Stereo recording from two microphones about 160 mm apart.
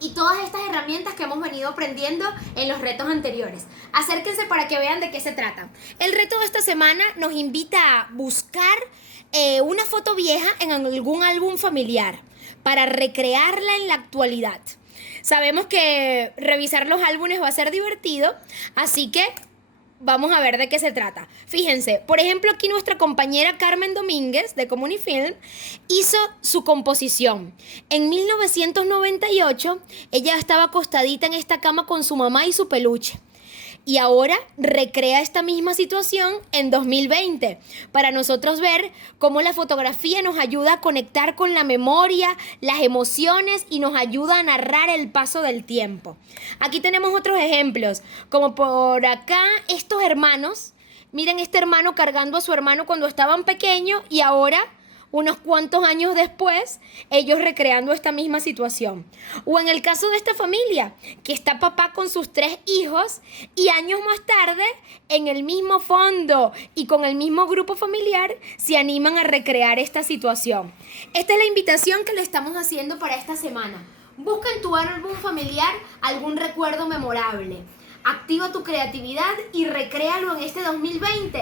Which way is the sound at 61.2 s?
40° right (ahead or behind).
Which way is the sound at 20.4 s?
50° right (ahead or behind).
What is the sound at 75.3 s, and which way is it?
A child's voice, 20° right (ahead or behind).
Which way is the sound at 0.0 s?
10° right (ahead or behind).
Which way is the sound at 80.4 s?
5° left (ahead or behind).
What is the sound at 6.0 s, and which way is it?
A woman's voice, 50° right (ahead or behind).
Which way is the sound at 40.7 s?
40° right (ahead or behind).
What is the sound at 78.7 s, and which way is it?
A woman's voice, 20° right (ahead or behind).